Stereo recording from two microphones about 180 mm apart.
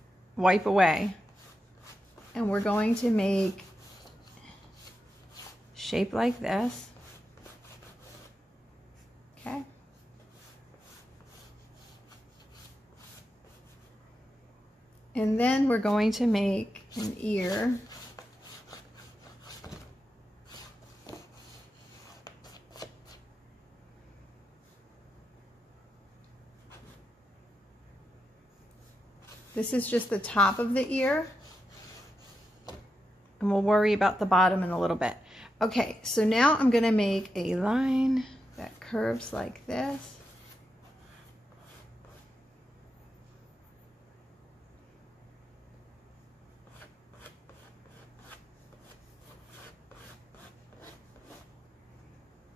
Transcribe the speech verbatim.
wipe away. And we're going to make shape like this. Okay. And then we're going to make an ear. This is just the top of the ear. And we'll worry about the bottom in a little bit. Okay, so now I'm going to make a line that curves like this.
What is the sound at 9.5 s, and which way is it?
Speech, 5° left (ahead or behind).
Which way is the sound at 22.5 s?
20° left (ahead or behind).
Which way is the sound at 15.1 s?
5° left (ahead or behind).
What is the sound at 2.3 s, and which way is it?
A woman's voice, 10° left (ahead or behind).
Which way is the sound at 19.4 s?
20° left (ahead or behind).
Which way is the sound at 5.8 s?
Centre (ahead or behind).